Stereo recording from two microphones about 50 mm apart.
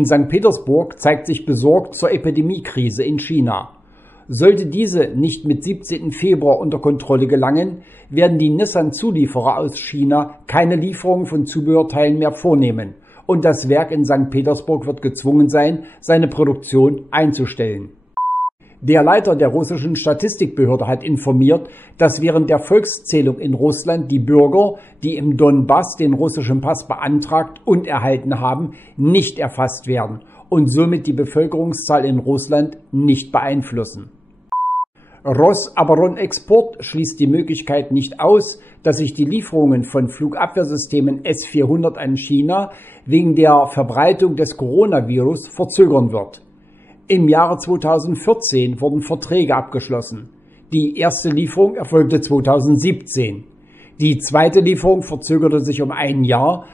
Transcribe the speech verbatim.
Sankt Petersburg zeigt sich besorgt zur Epidemiekrise in China. Sollte diese nicht mit siebzehnten Februar unter Kontrolle gelangen, werden die Nissan-Zulieferer aus China keine Lieferungen von Zubehörteilen mehr vornehmen und das Werk in Sankt Petersburg wird gezwungen sein, seine Produktion einzustellen. Der Leiter der russischen Statistikbehörde hat informiert, dass während der Volkszählung in Russland die Bürger, die im Donbass den russischen Pass beantragt und erhalten haben, nicht erfasst werden und somit die Bevölkerungszahl in Russland nicht beeinflussen. Rosaboronexport schließt die Möglichkeit nicht aus, dass sich die Lieferungen von Flugabwehrsystemen S vierhundert an China wegen der Verbreitung des Coronavirus verzögern wird. Im Jahre zweitausendvierzehn wurden Verträge abgeschlossen. Die erste Lieferung erfolgte zweitausendsiebzehn. Die zweite Lieferung verzögerte sich um ein Jahr,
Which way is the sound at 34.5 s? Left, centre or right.
Centre.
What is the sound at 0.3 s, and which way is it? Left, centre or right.
Speech, left.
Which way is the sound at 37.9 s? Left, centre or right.
Left.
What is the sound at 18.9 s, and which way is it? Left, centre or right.
Speech, left.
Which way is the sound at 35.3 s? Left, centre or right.
Left.